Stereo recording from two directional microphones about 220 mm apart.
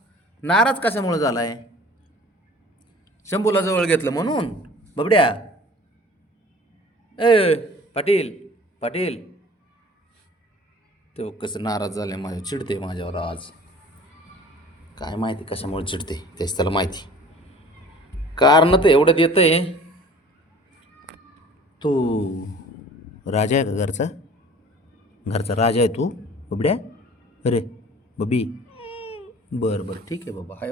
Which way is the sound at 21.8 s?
20° left (ahead or behind).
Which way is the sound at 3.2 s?
10° left (ahead or behind).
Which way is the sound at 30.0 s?
15° left (ahead or behind).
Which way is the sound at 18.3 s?
20° left (ahead or behind).